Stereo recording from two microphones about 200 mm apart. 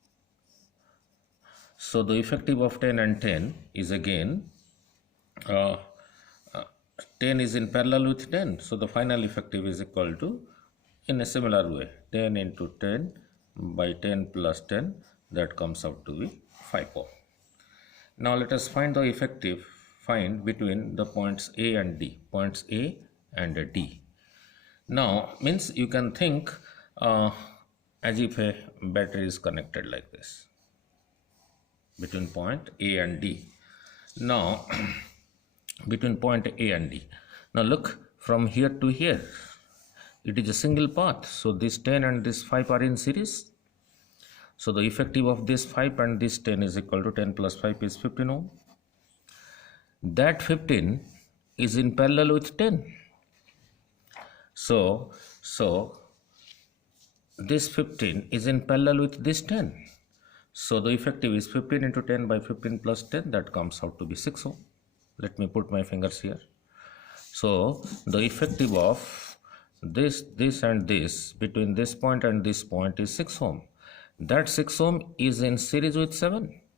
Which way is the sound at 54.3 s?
55° left (ahead or behind).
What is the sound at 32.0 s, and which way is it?
Speech, 55° left (ahead or behind).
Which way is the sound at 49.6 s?
55° left (ahead or behind).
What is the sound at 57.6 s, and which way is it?
Speech, 55° left (ahead or behind).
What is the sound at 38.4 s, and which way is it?
Speech, 55° left (ahead or behind).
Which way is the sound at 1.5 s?
55° left (ahead or behind).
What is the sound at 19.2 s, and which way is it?
Speech, 55° left (ahead or behind).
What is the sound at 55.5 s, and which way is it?
Speech, 55° left (ahead or behind).